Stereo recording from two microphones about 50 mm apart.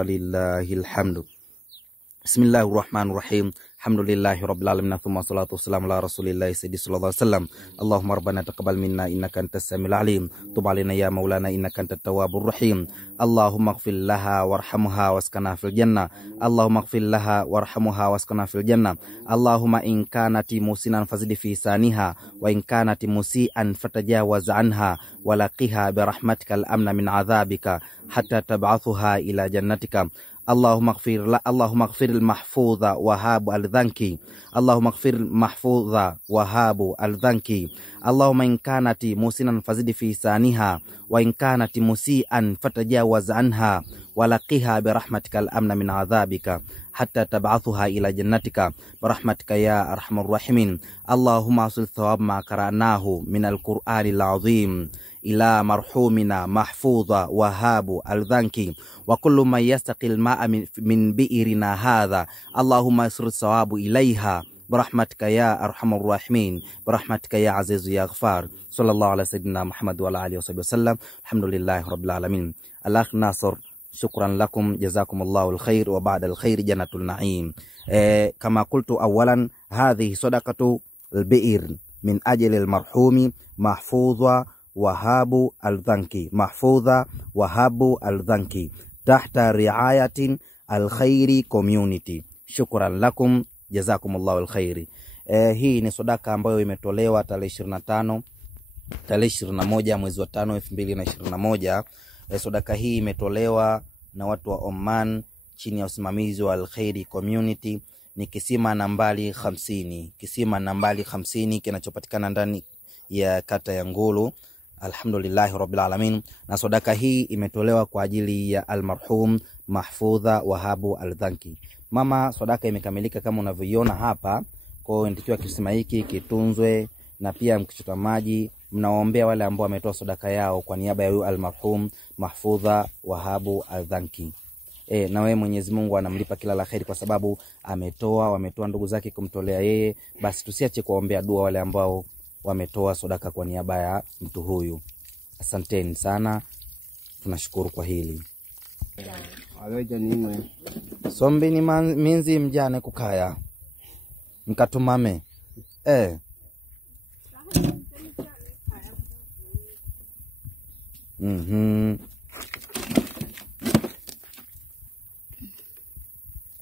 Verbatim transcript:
Walillahil hamdu. Bismillahirrahmanirrahim. Alhamdulillahirabbil alamin. Wassalatu wassalamu ala Rasulillah sallallahu alaihi wasallam. Allahumma rabbana taqabbal minna innaka antas samiul alim. Tub alaina ya maulana innaka antat tawwabur rahim. Allahumma ighfir laha warhamha waskana fil jannah. Allahumma ighfir laha warhamha waskana fil jannah. Allahumma in kanati musinan fazid fi saniha wa in kanati musian fatajawaz anha walaqiha bi rahmatikal amna min adzabika hatta tab'athuha ila jannatika. Allahumma ighfir la Allahumma ighfir al-mahfudha wahabu al-dhanki. Allahumma ighfir mahfudha wahabu al-dhanki. Allahumma in kanati musinan fazid fi saniha wa in kanati musian fatajawaz anha walaqiha bi rahmatikal amna min adzabika hatta tab'athuha ila jannatika birahmatika ya arhamar rahimin. Allahumma asil thawab ma qara'nahu min al-Qur'anil azim ila marhumina mahfudha wahabu al-dhanki wa kullu man yastaqil ma'a min, min bi'irina hadha. Allahumma yasir sawabu ilaiha birahmatika ya arhamar rahimin birahmatika ya azizu ya ghafar. Sallallahu ala sayyidina Muhammad wa ala alihi wasallam. Alhamdulillahi rabbil alamin. Al-akh Nasr, shukran lakum, jazakumullahu al-khair wa ba'da al-khair jannatul na'im. Eh, kama qultu awalan, hadhihi sadaqatu al-bi'r min ajli al-marhumi mahfudha wahabu al-dhanki. Mahfudha wahabu al-dhanki tahta riayatin al-khairi community. Shukran lakum, jazakumullahu al-khairi. Eh, hii ni sadaka ambayo imetolewa tarehe ishirini na tano tarehe ishirini na moja mwezi wa tano elfu mbili na ishirini na moja. Eh, sadaka hii imetolewa na watu wa Oman chini ya usimamizi wa al-khairi community. Ni kisima nambari hamsini. Kisima nambari hamsini kinachopatikana ndani ya kata ya Ngulu. Alhamdulillahi rabbil alamin. Na sadaka hii imetolewa kwa ajili ya almarhum mahfudha wahabu al-dhanki. Mama, sadaka imekamilika kama unavyoiona hapa. Kwa hiyo nitakiwa kisima hiki kitunzwe, na pia mkichota maji mnaombea wale ambao wametoa sadaka yao kwa niaba ya huyu almarhum mahfudha wahabu al-dhanki. E, na wewe Mwenyezi Mungu anamlipa kila la kheri kwa sababu ametoa, wametoa ndugu zake kumtolea yeye. Basi tusiache kuombea dua wale ambao wametoa sadaka kwa niaba ya mtu huyu. Asanteni sana, tunashukuru kwa hili. Sombi ni minzi mjane kukaya mkatumame eh mhm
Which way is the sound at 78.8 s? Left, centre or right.
Left.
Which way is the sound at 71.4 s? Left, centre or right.
Centre.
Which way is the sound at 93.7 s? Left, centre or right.
Centre.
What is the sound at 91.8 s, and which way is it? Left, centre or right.
Speech, left.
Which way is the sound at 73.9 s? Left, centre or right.
Left.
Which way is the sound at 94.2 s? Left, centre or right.
Left.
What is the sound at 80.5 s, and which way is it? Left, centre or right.
Speech, left.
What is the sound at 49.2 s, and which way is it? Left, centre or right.
Speech, centre.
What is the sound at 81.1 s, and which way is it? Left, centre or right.
Speech, left.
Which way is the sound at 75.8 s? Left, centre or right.
Centre.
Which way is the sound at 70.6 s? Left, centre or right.
Centre.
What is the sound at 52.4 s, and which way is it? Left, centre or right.
Speech, centre.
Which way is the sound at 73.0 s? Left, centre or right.
Left.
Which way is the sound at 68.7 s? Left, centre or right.
Left.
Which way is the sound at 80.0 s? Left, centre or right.
Left.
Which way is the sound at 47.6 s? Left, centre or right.
Centre.